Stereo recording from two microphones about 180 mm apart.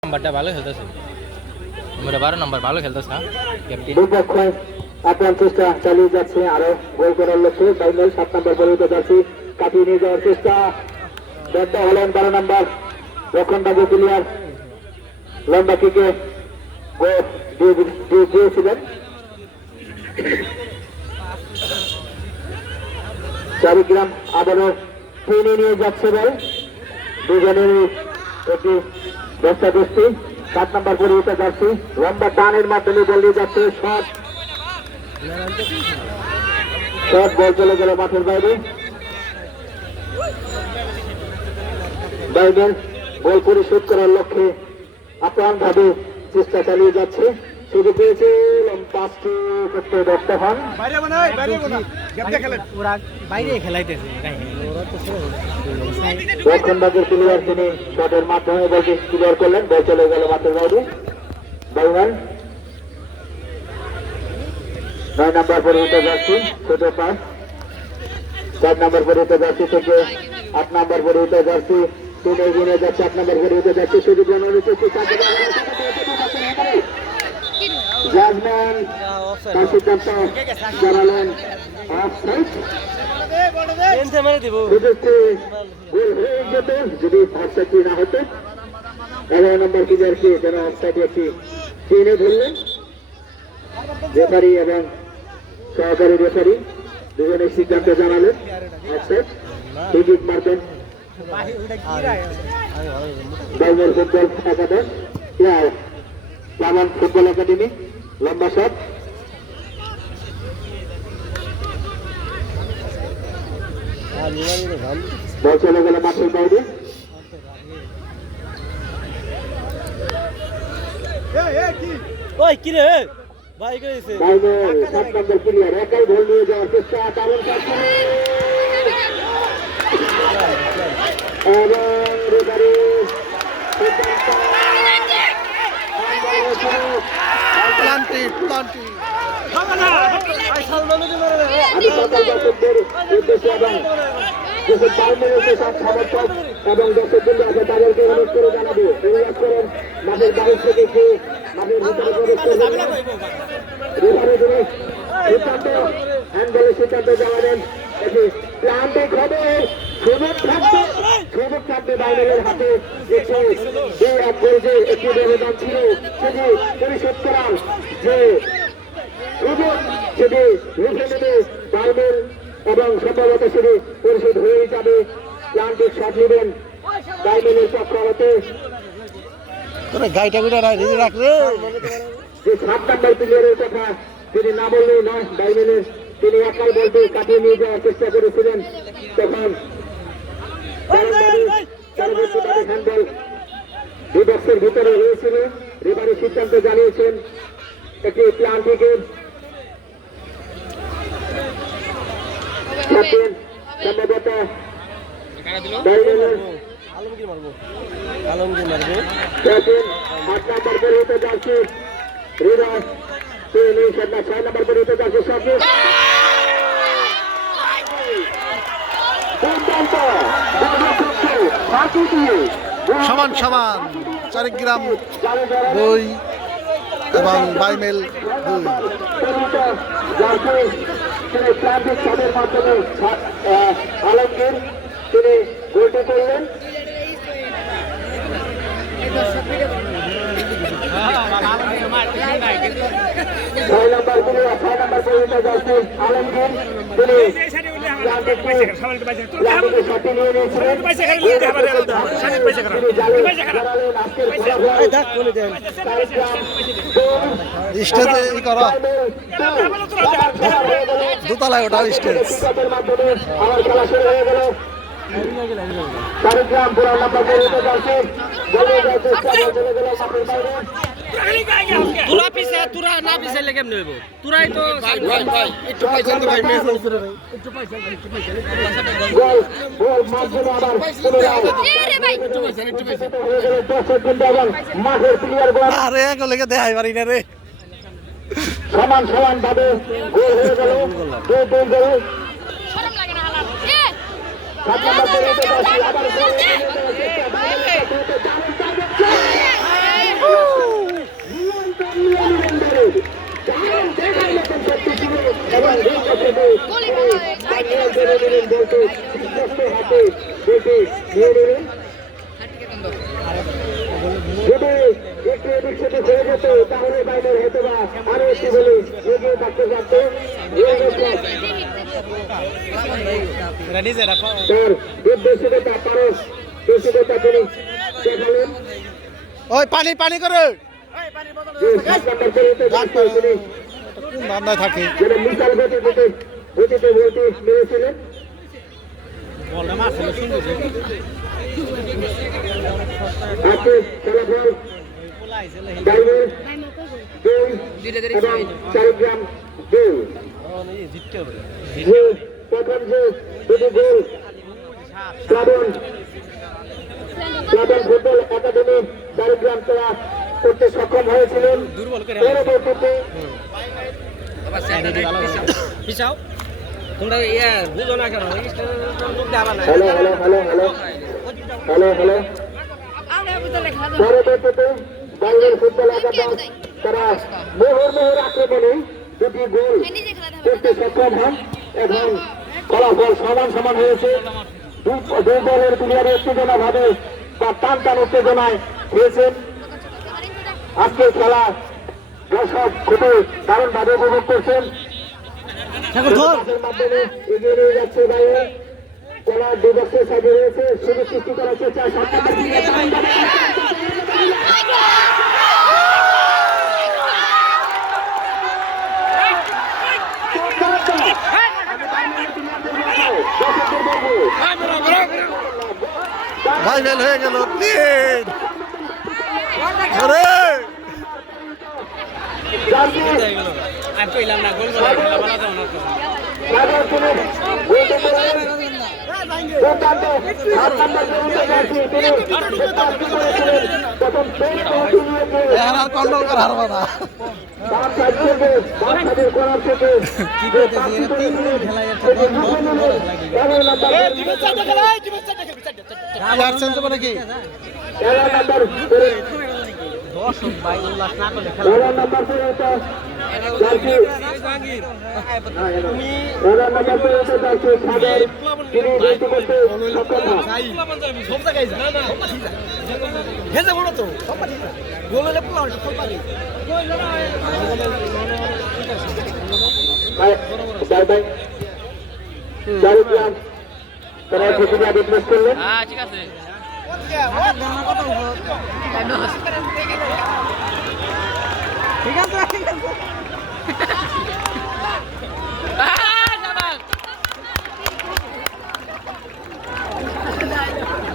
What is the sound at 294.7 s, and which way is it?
Speech, 55° left (ahead or behind).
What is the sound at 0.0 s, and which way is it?
Speech, 35° right (ahead or behind).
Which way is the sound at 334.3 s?
25° left (ahead or behind).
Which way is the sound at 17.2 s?
30° left (ahead or behind).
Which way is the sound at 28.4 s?
25° left (ahead or behind).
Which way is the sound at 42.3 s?
50° left (ahead or behind).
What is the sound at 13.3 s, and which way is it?
Speech, 40° left (ahead or behind).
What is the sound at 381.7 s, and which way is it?
Speech, 50° left (ahead or behind).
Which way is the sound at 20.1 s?
50° left (ahead or behind).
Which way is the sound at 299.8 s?
65° left (ahead or behind).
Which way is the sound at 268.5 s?
40° left (ahead or behind).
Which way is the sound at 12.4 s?
30° left (ahead or behind).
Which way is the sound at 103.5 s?
65° left (ahead or behind).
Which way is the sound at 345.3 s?
35° right (ahead or behind).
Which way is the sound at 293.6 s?
55° left (ahead or behind).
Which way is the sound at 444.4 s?
65° left (ahead or behind).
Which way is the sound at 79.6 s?
65° left (ahead or behind).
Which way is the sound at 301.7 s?
65° left (ahead or behind).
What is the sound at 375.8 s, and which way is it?
A man's voice, 55° left (ahead or behind).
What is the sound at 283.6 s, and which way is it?
Speech, 25° left (ahead or behind).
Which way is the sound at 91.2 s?
60° left (ahead or behind).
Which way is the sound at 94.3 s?
70° left (ahead or behind).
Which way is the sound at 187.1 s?
50° left (ahead or behind).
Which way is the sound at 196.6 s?
65° left (ahead or behind).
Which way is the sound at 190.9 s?
50° right (ahead or behind).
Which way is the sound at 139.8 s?
35° right (ahead or behind).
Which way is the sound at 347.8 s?
75° left (ahead or behind).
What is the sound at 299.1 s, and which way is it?
Crowd, 65° left (ahead or behind).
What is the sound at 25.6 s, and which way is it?
Speech, 25° left (ahead or behind).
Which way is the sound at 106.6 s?
45° left (ahead or behind).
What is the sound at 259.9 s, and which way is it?
A man's voice, 50° left (ahead or behind).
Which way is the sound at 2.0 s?
30° right (ahead or behind).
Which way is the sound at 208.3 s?
40° right (ahead or behind).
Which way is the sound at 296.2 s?
60° left (ahead or behind).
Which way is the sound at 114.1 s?
40° right (ahead or behind).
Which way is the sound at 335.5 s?
65° left (ahead or behind).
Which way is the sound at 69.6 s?
40° left (ahead or behind).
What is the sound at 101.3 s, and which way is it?
Speech, 45° right (ahead or behind).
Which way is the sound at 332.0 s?
65° left (ahead or behind).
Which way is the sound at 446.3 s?
15° left (ahead or behind).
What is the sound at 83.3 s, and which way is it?
Speech, 45° right (ahead or behind).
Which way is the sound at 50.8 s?
20° right (ahead or behind).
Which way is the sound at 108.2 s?
65° left (ahead or behind).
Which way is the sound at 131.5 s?
55° left (ahead or behind).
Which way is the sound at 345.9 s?
65° left (ahead or behind).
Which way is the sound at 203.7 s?
40° left (ahead or behind).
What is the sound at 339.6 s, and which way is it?
Speech, 35° right (ahead or behind).